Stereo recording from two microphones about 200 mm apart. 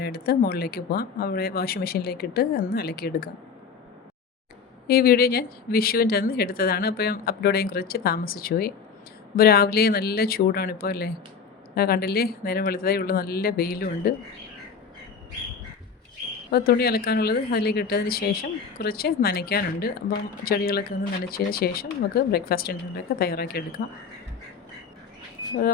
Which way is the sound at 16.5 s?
50° left (ahead or behind).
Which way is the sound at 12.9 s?
50° left (ahead or behind).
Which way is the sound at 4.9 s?
50° left (ahead or behind).